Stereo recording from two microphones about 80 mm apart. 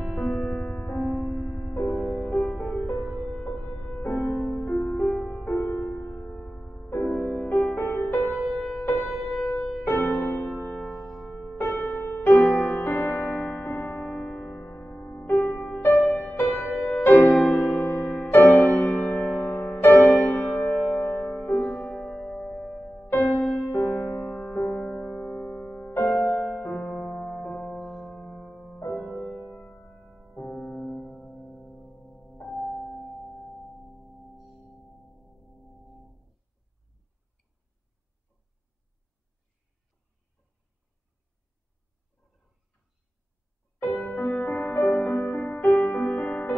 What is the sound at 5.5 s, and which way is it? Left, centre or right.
Music, left.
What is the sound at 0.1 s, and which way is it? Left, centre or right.
Music, centre.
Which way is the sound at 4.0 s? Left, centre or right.
Centre.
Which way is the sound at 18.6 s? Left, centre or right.
Centre.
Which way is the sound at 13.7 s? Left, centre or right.
Centre.